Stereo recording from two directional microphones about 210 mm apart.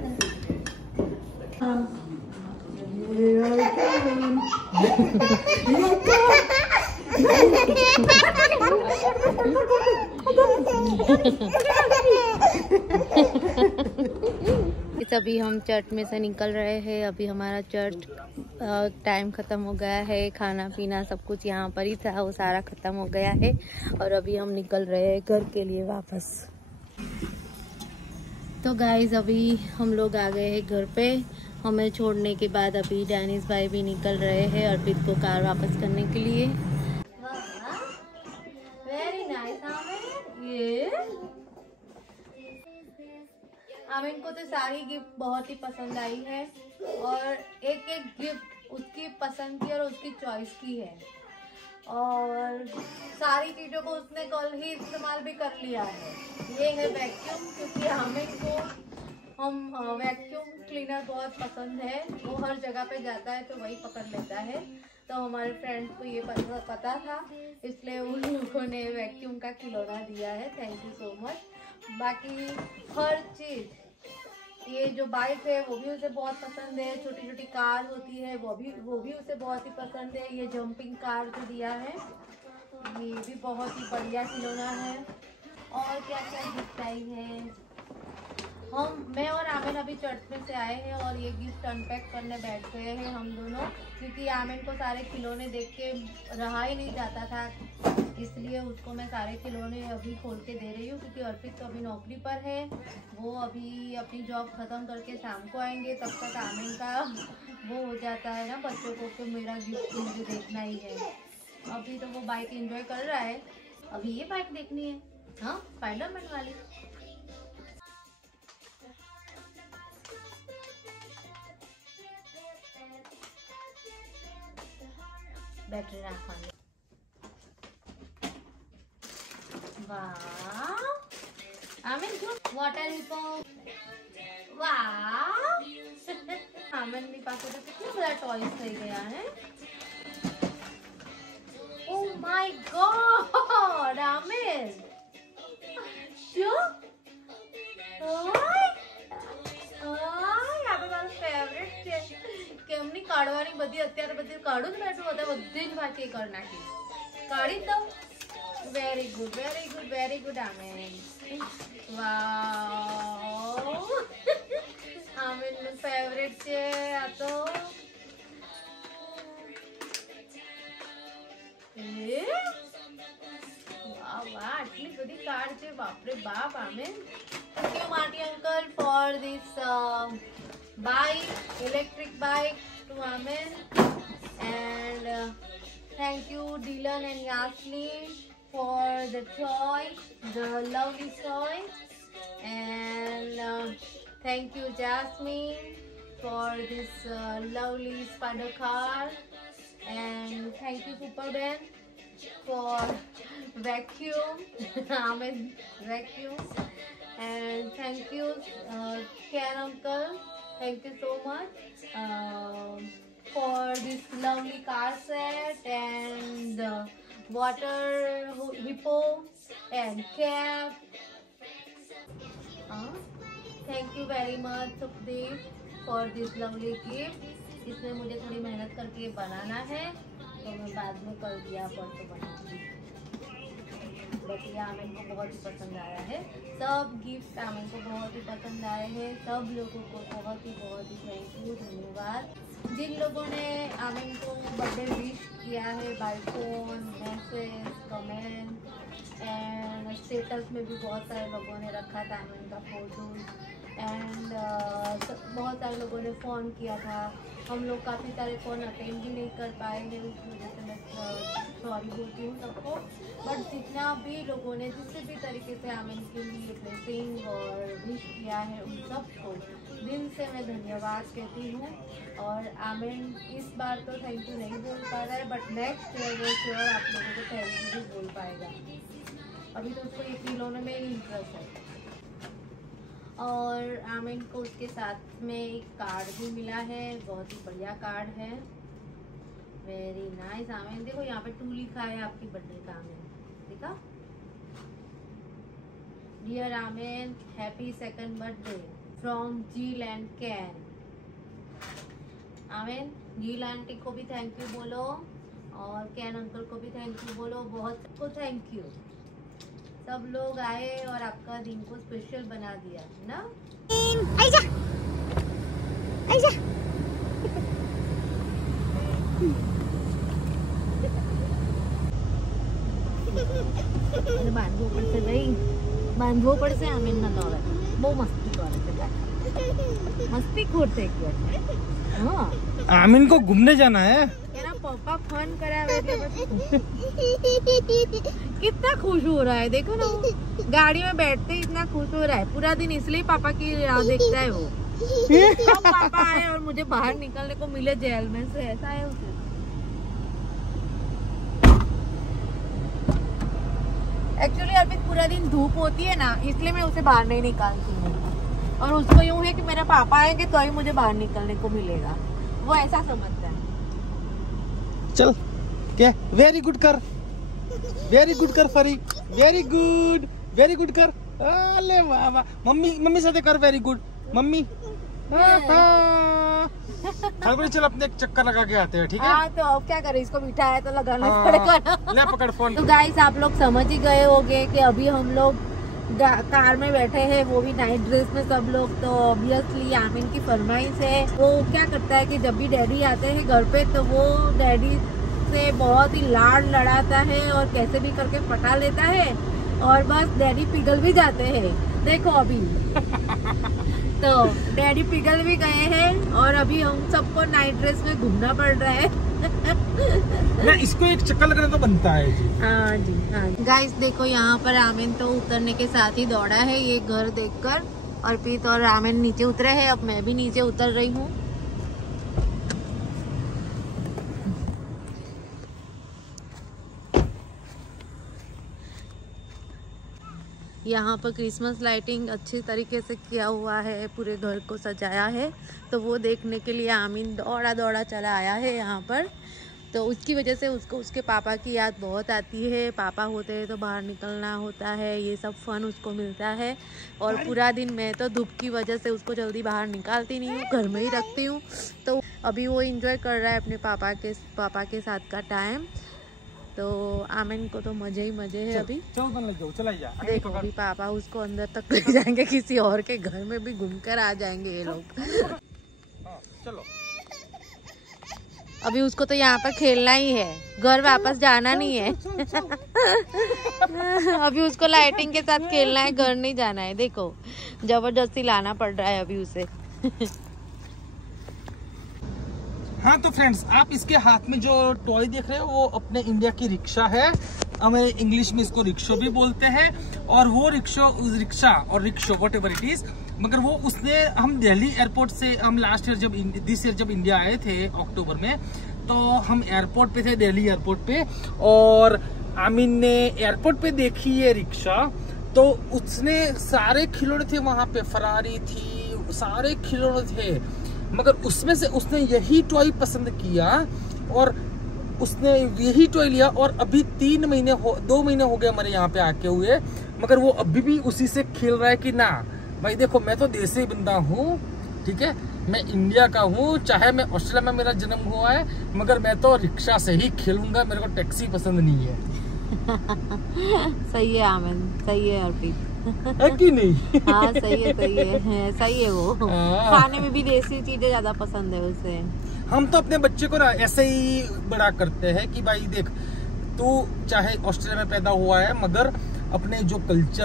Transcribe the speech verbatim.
Um, here I come. Here I come. अभी हम church में से निकल रहे हैं। अभी हमारा चर्च टाइम ख़त्म हो गया है। खाना पीना सब कुछ यहाँ पर ही था, वो सारा ख़त्म हो गया है और अभी हम निकल रहे हैं घर के लिए वापस। तो गाइज अभी हम लोग आ गए हैं घर पे। हमें छोड़ने के बाद अभी डैनिश भाई भी निकल रहे हैं अर्पित को कार वापस करने के लिए। Very nice. ये आमिन को तो सारी गिफ्ट बहुत ही पसंद आई है और एक एक गिफ्ट उसकी पसंद की और उसकी चॉइस की है और सारी चीज़ों को उसने कल ही इस्तेमाल भी कर लिया है। ये है वैक्यूम, क्योंकि आमिन को हम वैक्यूम क्लीनर बहुत पसंद है। वो हर जगह पे जाता है तो वही पकड़ लेता है। तो हमारे फ्रेंड्स को ये पता, पता था, इसलिए उन लोगों ने वैक्यूम का खिलौना दिया है। Thank you so much. बाकी हर चीज़, ये जो बाइक है वो भी उसे बहुत पसंद है। छोटी छोटी कार होती है वो भी वो भी उसे बहुत ही पसंद है। ये जंपिंग कार जो दिया है ये भी बहुत ही बढ़िया खिलौना है। और क्या क्या गिफ्ट आई है, हम मैं और आमिन अभी चर्च में से आए हैं और ये गिफ्ट अनपैक करने बैठ गए हैं हम दोनों, क्योंकि आमिन को सारे खिलौने देख के रहा ही नहीं जाता था, इसलिए उसको मैं सारे खिलौने अभी खोल के दे रही हूँ। क्योंकि अर्पित तो अभी नौकरी पर है, वो अभी अपनी जॉब ख़त्म करके शाम को आएंगे, तब तक आमिन का वो हो जाता है ना बच्चों को कि मेरा गिफ्ट मुझे देखना ही है। अभी तो वो बाइक एंजॉय कर रहा है। अभी ये बाइक देखनी है, हाँ स्पाइडरमैन वाली। बैटरी रखवानी। वाह आमिन वाटर रिपो। वाह आमिन भी पास तो कितना बड़ा टॉयज થઈ ગયા है। Oh my God Amini show ओय ओय આપણે મારું ફેવરેટ છે કે એમની કાઢવાની બધી અત્યારે બધી કાઢું જ બેઠું હતા, બધી જ બાકી કરી નાખી, કાઢી દઉં। Very good very good very good આમિન। વાવ આમિનનું ફેવરેટ છે આ તો। એ વાહ વાહ આટલી બધી કાર છે, બાપરે બાપ આમિન। Thank you Marty uncle for this bike, electric bike to Amin, and uh, thank you Dylan and Yasmin for the toy, the lovely toy, and uh, thank you Jasmine for this uh, lovely spider car, and thank you Superben for vacuum, Amin vacuum, and thank you uh, Ken uncle. Thank you so much uh, for this lovely car set and uh, water hippo and cap. Uh, thank you very much Sukhdeep for this lovely gift. इसमें मुझे थोड़ी मेहनत करके बनाना है, तो मैं बाद में कर दिया परसों बनाऊंगी। बट ये आमिन को बहुत ही पसंद आया है। सब गिफ्ट आमिन को बहुत ही पसंद आए हैं। सब लोगों को बहुत ही बहुत ही थैंक यू, धन्यवाद। जिन लोगों ने आमिन को बर्थडे विश किया है bye phone, message, comment and status में भी बहुत सारे लोगों ने रखा था आमिन का फोटो एंड uh, बहुत सारे लोगों ने फ़ोन किया था। हम लोग काफ़ी सारे फ़ोन अटेंड भी नहीं कर पाए हैं, उस वजह से मैं सॉरी बोलती हूँ सबको। बट जितना भी लोगों ने जिस भी तरीके से आमिन के लिए ब्लेसिंग और विश किया है उन सबको दिल से मैं धन्यवाद कहती हूँ। और आमिन इस बार तो थैंक यू नहीं बोल पा रहा है, बट नेक्स्ट ईयर वो श्योर आप लोगों को थैंक यू भी बोल पाएगा। अभी तो उसको ये खिलौने में ही इंटरेस्ट है। और आमिन को उसके साथ में एक कार्ड भी मिला है, बहुत ही बढ़िया कार्ड है। Very nice Amini. देखो यहाँ पे टू लिखा है आपकी बर्थडे का, आमिन देखा। Dear Amen, happy second birthday from Jill and Ken. Amen. Jill aunty को भी थैंक यू बोलो और कैन अंकल को भी थैंक यू बोलो, बहुत को थैंक यू। सब लोग आए और आपका दिन को स्पेशल बना दिया ना। आइजा, आइजा। બાંધવું પડશે ભાઈ, બાંધવો પડશે આમેન ના દોરે, બહુ મસ્તી કરે છે, મસ્તી ખોર થઈ ગયો છે। हाँ आमिन को घूमने जाना है। मेरा पापा फन करा कितना खुश हो रहा है, देखो ना गाड़ी में बैठते ही इतना खुश हो रहा है। पूरा दिन इसलिए पापा की राह देखता है वो। तो पापा आए और मुझे बाहर निकलने को मिले जेल में से, ऐसा है उसे। एक्चुअली अभी पूरा दिन धूप होती है ना, इसलिए मैं उसे बाहर नहीं निकालती हूँ। और उसको यूँ है कि मेरे पापा आएंगे तो ही मुझे बाहर निकलने को मिलेगा, वो ऐसा समझता है। चल क्या वेरी गुड कर, वेरी गुड कर फरी, वेरी गुड, वेरी गुड कर। अरे वाह वाह, मम्मी मम्मी साथे कर वेरी गुड मम्मी। चल अपने एक चक्कर लगा के आते हैं, ठीक है? हाँ तो अब क्या करें, इसको मीठा है तो लगाना पड़ेगा ना। ले पकड़ फोन। तो गाइस आप लोग समझ ही गए होंगे कि अभी हम लोग कार में बैठे हैं, वो भी नाइट ड्रेस में सब लोग। तो ऑब्वियसली आमिन की फरमाइश है, वो क्या करता है कि जब भी डैडी आते हैं घर पे तो वो डैडी से बहुत ही लाड़ लड़ाता है और कैसे भी करके पटा लेता है और बस डैडी पिघल भी जाते हैं। देखो अभी तो डैडी पिघल भी गए हैं और अभी हम सबको नाइट ड्रेस में घूमना पड़ रहा है। ना इसको एक चक्कर लगना तो बनता है जी। हाँ जी हाँ। गाइस देखो यहाँ पर आमिन तो उतरने के साथ ही दौड़ा है ये घर देखकर, और पीत और आमिन नीचे उतरे हैं, अब मैं भी नीचे उतर रही हूँ। यहाँ पर क्रिसमस लाइटिंग अच्छी तरीके से किया हुआ है, पूरे घर को सजाया है, तो वो देखने के लिए आमिन दौड़ा दौड़ा चला आया है यहाँ पर। तो उसकी वजह से उसको उसके पापा की याद बहुत आती है। पापा होते हैं तो बाहर निकलना होता है, ये सब फन उसको मिलता है। और पूरा दिन मैं तो धूप की वजह से उसको जल्दी बाहर निकालती नहीं हूँ, घर में ही रखती हूँ। तो अभी वो एंजॉय कर रहा है अपने पापा के पापा के साथ का टाइम। तो आमिन को तो मजे ही मजे है। अभी देखो अभी पापा उसको अंदर तक ले जाएंगे, किसी और के घर में भी घूमकर आ जाएंगे ये लोग। चलो अभी उसको तो यहाँ पर खेलना ही है, घर वापस जाना नहीं है। अभी उसको लाइटिंग के साथ खेलना है, घर नहीं जाना है। देखो जबरदस्ती लाना पड़ रहा है अभी उसे। हाँ तो फ्रेंड्स आप इसके हाथ में जो टॉय देख रहे हो वो अपने इंडिया की रिक्शा है, हमें इंग्लिश में इसको रिक्शो भी बोलते हैं। और वो रिक्शो रिक्शा और rickshaw what ever it is, मगर वो उसने हम दिल्ली एयरपोर्ट से हम लास्ट ईयर जब दिस ईयर जब इंडिया आए थे अक्टूबर में, तो हम एयरपोर्ट पे थे, दिल्ली एयरपोर्ट पे, और आमिन ने एयरपोर्ट पे देखी ये रिक्शा। तो उसने सारे खिलौने थे वहां पे, फरारी थी, सारे खिलौने थे, मगर उसमें से उसने यही टॉय पसंद किया और उसने यही टॉय लिया। और अभी तीन महीने हो दो महीने हो गए हमारे यहाँ पे आके हुए, मगर वो अभी भी उसी से खेल रहा है कि ना भाई देखो मैं तो देसी बंदा हूँ, ठीक है, मैं इंडिया का हूँ, चाहे मैं ऑस्ट्रेलिया में मेरा जन्म हुआ है, मगर मैं तो रिक्शा से ही खेलूंगा, मेरे को टैक्सी पसंद नहीं है। सही है आमिन, सही है अर्पित, है कि नहीं? हाँ सही है, सही है, सही है। वो खाने में भी देसी चीजें ज्यादा पसंद है उसे। हम तो अपने बच्चे को ना ऐसे ही बड़ा करते हैं कि भाई देख तू चाहे ऑस्ट्रेलिया में पैदा हुआ है, मगर अपने जो कल्चर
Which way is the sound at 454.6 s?
15° right (ahead or behind).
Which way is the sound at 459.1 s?
25° left (ahead or behind).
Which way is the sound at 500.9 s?
25° left (ahead or behind).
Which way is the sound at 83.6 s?
5° left (ahead or behind).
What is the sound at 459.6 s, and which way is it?
Speech, 10° left (ahead or behind).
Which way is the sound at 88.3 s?
5° left (ahead or behind).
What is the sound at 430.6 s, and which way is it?
Speech, 20° right (ahead or behind).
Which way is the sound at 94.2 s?
5° left (ahead or behind).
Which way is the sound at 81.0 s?
5° left (ahead or behind).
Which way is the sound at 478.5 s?
10° left (ahead or behind).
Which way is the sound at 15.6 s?
5° right (ahead or behind).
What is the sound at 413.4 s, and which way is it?
Speech, 15° right (ahead or behind).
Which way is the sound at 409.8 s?
20° left (ahead or behind).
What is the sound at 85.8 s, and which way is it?
A woman's voice, centre (ahead or behind).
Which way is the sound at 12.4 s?
5° right (ahead or behind).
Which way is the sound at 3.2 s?
5° right (ahead or behind).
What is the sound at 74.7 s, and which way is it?
A woman's voice, 5° left (ahead or behind).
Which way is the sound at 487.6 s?
30° left (ahead or behind).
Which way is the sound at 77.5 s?
5° left (ahead or behind).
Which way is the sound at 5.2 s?
Centre (ahead or behind).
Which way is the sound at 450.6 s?
15° right (ahead or behind).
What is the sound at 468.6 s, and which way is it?
A woman's voice, 5° left (ahead or behind).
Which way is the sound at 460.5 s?
10° right (ahead or behind).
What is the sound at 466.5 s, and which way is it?
Baby cry, 5° right (ahead or behind).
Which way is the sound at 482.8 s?
55° left (ahead or behind).